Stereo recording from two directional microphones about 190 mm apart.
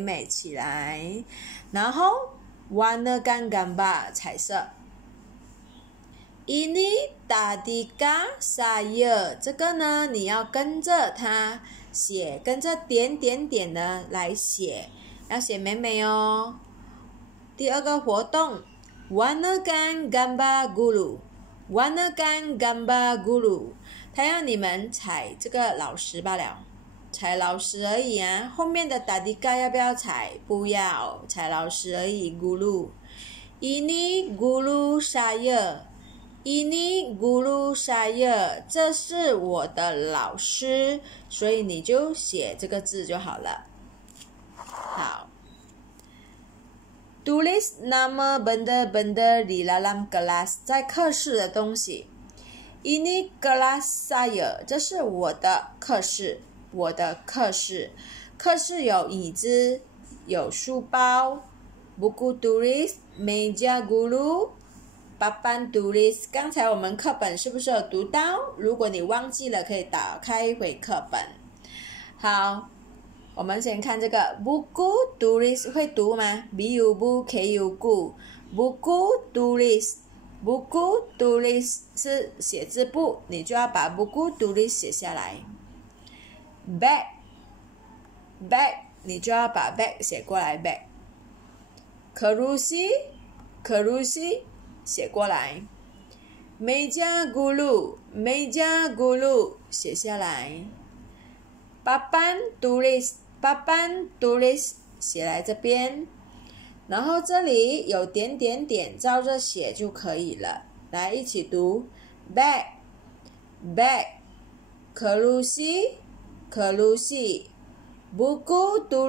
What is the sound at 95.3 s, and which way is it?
A woman's voice, 20° right (ahead or behind).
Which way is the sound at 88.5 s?
20° right (ahead or behind).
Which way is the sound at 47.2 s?
20° right (ahead or behind).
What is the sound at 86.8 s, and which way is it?
A woman's voice, 20° right (ahead or behind).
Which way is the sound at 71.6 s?
20° right (ahead or behind).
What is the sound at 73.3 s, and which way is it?
A woman's voice, 20° right (ahead or behind).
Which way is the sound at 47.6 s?
20° right (ahead or behind).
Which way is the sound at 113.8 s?
20° right (ahead or behind).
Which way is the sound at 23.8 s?
25° right (ahead or behind).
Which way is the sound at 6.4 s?
20° right (ahead or behind).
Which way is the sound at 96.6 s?
20° right (ahead or behind).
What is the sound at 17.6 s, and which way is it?
Speech, 20° right (ahead or behind).